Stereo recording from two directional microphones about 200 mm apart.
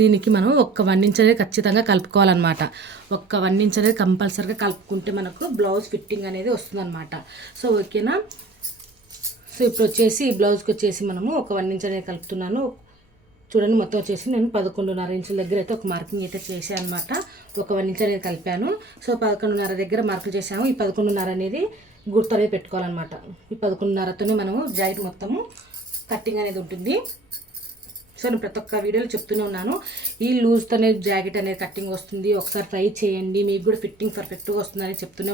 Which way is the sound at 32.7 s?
40° right (ahead or behind).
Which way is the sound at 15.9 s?
55° right (ahead or behind).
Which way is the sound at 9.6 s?
50° right (ahead or behind).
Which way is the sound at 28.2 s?
60° right (ahead or behind).